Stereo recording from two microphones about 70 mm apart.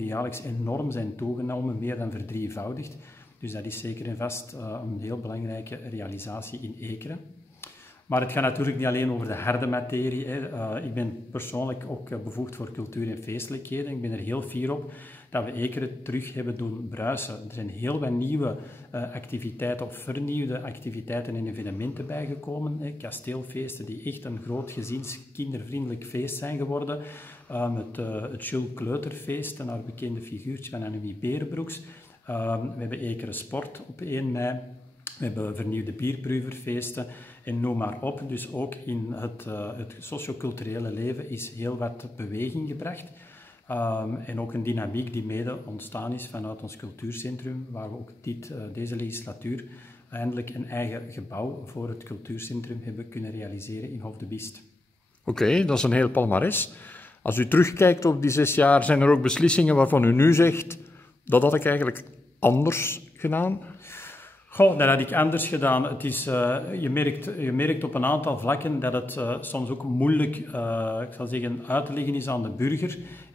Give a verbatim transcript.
jaarlijks enorm zijn toegenomen, meer dan verdrievoudigd. Dus dat is zeker en vast uh, een heel belangrijke realisatie in Ekeren. Maar het gaat natuurlijk niet alleen over de harde materie. Hè. Uh, ik ben persoonlijk ook uh, bevoegd voor cultuur en feestelijkheden. Ik ben er heel fier op dat we Ekeren terug hebben doen bruisen. Er zijn heel wat nieuwe uh, activiteiten of vernieuwde activiteiten en evenementen bijgekomen. Hè. Kasteelfeesten die echt een groot gezins kindervriendelijk feest zijn geworden. Uh, met uh, het Jules Kleuterfeest, naar bekende figuurtje van Annemie Berenbroeks. Uh, we hebben Ekeren Sport op één mei. We hebben vernieuwde bierproeverfeesten en noem maar op. Dus ook in het, uh, het socioculturele leven is heel wat beweging gebracht. Um, en ook een dynamiek die mede ontstaan is vanuit ons cultuurcentrum, waar we ook dit, uh, deze legislatuur eindelijk een eigen gebouw voor het cultuurcentrum hebben kunnen realiseren in Hof de Biest. Oké, okay, dat is een heel palmares. Als u terugkijkt op die zes jaar, zijn er ook beslissingen waarvan u nu zegt, dat had ik eigenlijk anders gedaan? Goh, dat had ik anders gedaan. Het is, uh, je, merkt, je merkt op een aantal vlakken dat het uh, soms ook moeilijk uh, ik zal zeggen, uit te leggen is aan de burger.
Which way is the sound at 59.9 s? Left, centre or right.
Left.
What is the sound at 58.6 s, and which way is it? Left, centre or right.
A man's voice, left.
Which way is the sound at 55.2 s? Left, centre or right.
Centre.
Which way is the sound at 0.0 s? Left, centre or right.
Left.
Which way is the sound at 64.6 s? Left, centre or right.
Left.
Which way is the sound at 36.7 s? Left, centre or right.
Left.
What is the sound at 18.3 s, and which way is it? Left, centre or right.
Speech, left.